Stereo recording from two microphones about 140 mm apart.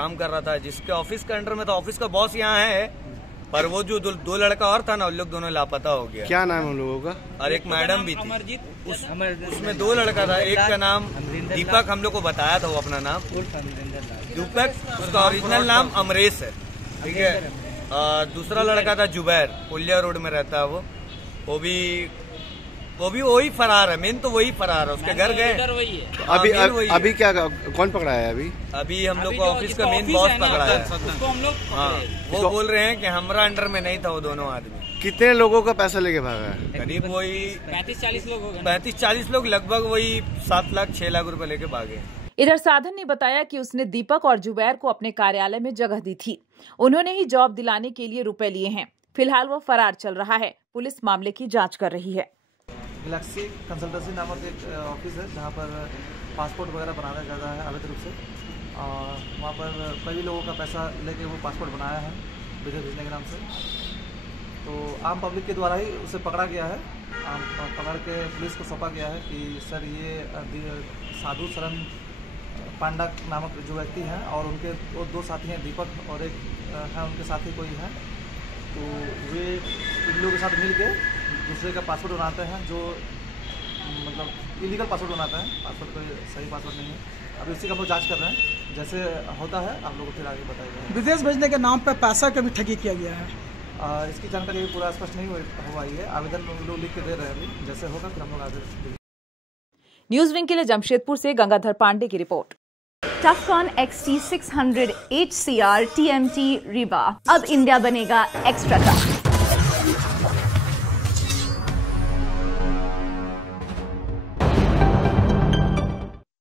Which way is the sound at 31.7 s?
15° right (ahead or behind).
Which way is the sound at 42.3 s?
35° right (ahead or behind).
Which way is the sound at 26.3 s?
Centre (ahead or behind).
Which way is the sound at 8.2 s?
50° left (ahead or behind).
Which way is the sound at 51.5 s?
15° right (ahead or behind).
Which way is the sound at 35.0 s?
Centre (ahead or behind).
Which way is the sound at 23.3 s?
15° right (ahead or behind).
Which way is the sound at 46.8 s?
25° right (ahead or behind).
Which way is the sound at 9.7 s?
15° right (ahead or behind).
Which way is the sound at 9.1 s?
70° left (ahead or behind).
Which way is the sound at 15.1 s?
15° right (ahead or behind).